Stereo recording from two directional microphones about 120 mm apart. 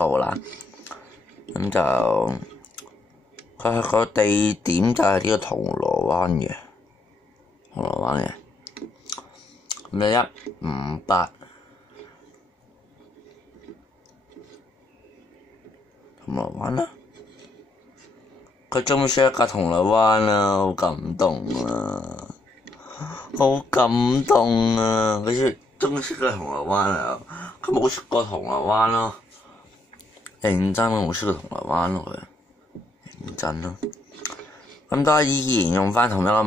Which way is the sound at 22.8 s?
20° left (ahead or behind).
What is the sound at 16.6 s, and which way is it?
Speech, 25° left (ahead or behind).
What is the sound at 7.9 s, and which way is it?
Speech, 25° left (ahead or behind).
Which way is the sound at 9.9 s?
35° left (ahead or behind).